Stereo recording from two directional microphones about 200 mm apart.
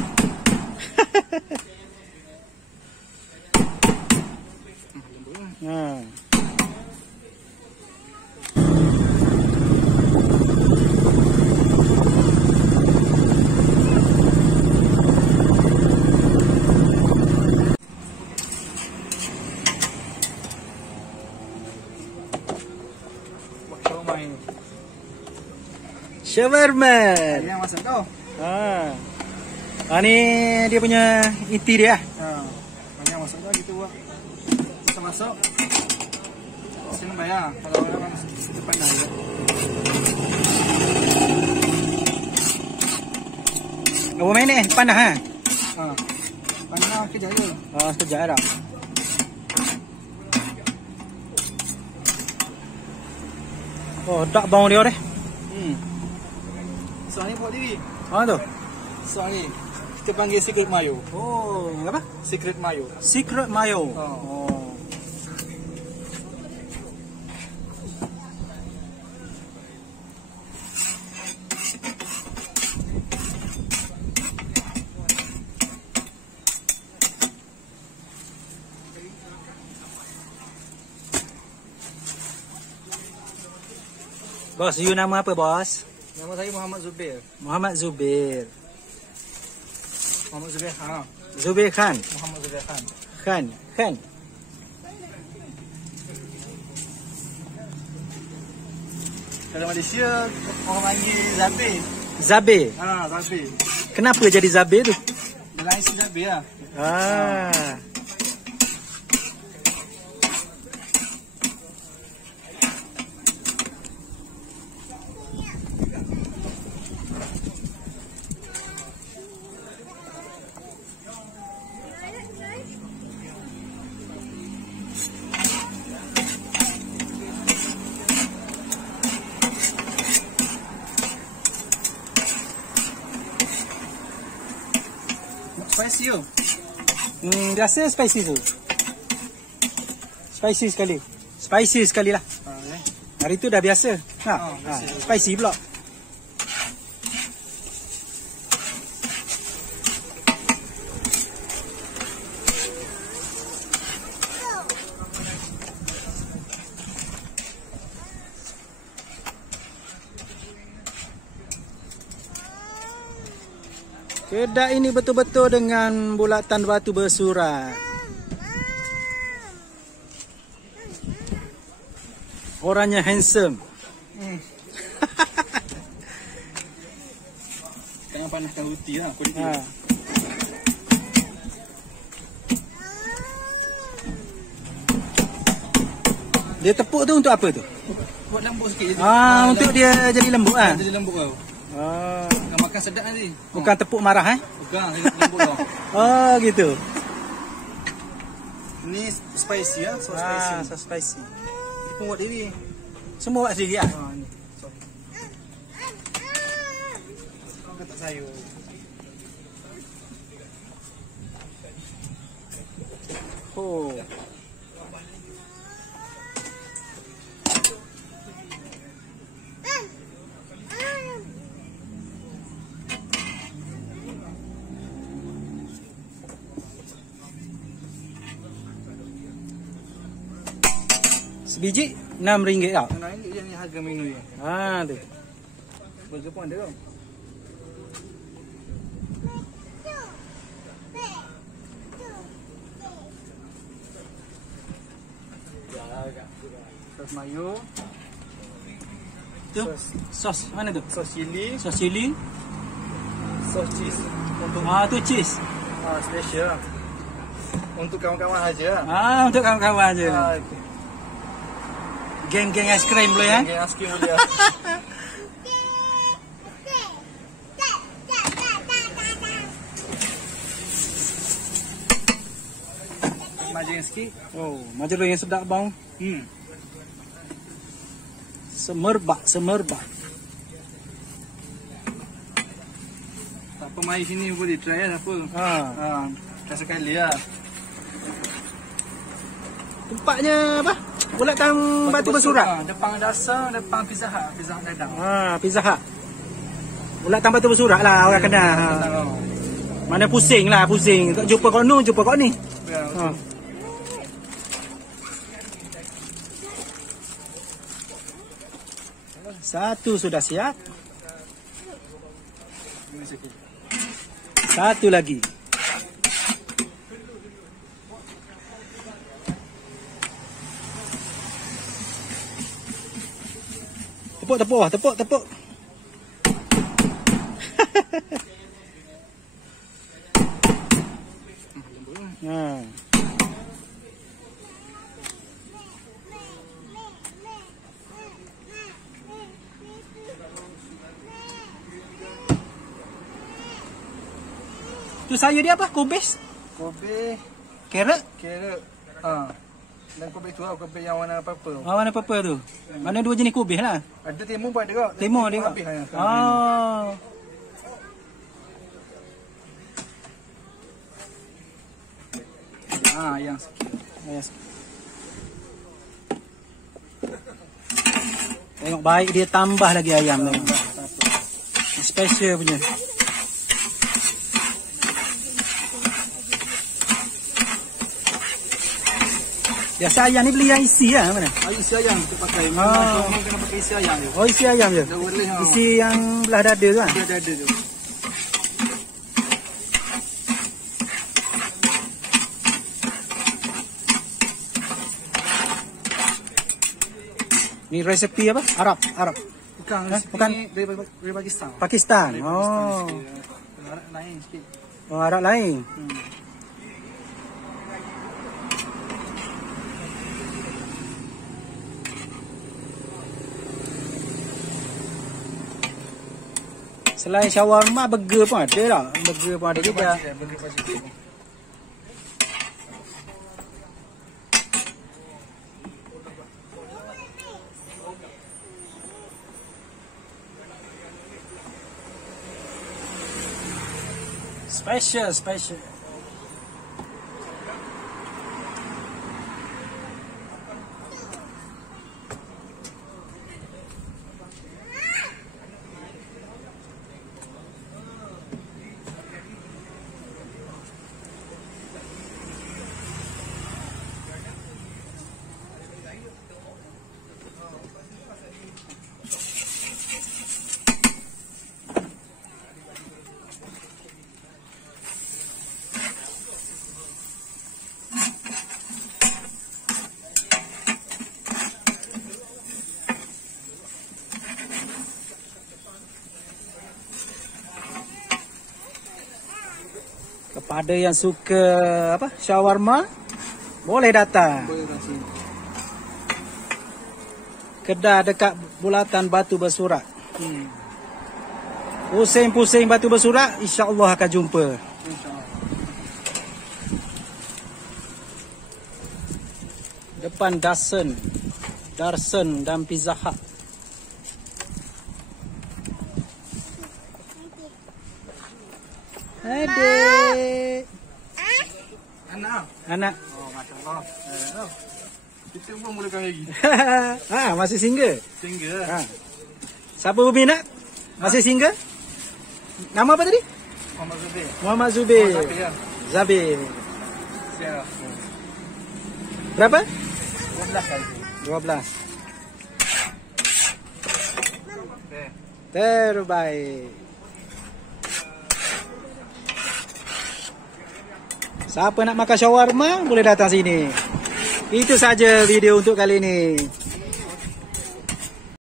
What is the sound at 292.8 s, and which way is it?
A man's voice, 20° left (ahead or behind).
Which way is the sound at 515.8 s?
5° left (ahead or behind).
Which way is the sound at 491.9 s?
Centre (ahead or behind).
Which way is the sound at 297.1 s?
10° left (ahead or behind).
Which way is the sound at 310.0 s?
5° left (ahead or behind).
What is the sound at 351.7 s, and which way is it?
A man's voice, 5° left (ahead or behind).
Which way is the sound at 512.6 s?
10° left (ahead or behind).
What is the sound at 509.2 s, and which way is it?
Speech, centre (ahead or behind).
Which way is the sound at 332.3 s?
Centre (ahead or behind).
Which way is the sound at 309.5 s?
5° left (ahead or behind).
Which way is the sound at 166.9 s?
Centre (ahead or behind).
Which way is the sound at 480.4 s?
Centre (ahead or behind).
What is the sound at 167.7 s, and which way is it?
Cat, 20° left (ahead or behind).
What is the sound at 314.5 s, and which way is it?
Speech, centre (ahead or behind).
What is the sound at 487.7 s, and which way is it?
A man's voice, centre (ahead or behind).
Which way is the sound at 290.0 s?
5° left (ahead or behind).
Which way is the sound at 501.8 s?
Centre (ahead or behind).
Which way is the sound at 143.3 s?
5° left (ahead or behind).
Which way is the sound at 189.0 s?
Centre (ahead or behind).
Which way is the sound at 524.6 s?
Centre (ahead or behind).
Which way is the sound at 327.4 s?
Centre (ahead or behind).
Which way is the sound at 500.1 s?
Centre (ahead or behind).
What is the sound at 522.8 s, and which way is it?
Speech, centre (ahead or behind).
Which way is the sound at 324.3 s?
Centre (ahead or behind).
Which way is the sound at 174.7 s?
Centre (ahead or behind).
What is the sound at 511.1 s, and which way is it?
Cat, 20° right (ahead or behind).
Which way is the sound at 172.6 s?
Centre (ahead or behind).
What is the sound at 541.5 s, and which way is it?
Speech, centre (ahead or behind).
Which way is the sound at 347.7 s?
Centre (ahead or behind).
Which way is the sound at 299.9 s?
5° left (ahead or behind).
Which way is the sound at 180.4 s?
5° left (ahead or behind).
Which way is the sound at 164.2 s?
Centre (ahead or behind).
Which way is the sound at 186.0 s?
Centre (ahead or behind).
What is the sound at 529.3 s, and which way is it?
Speech, centre (ahead or behind).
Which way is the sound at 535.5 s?
Centre (ahead or behind).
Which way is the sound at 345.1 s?
10° left (ahead or behind).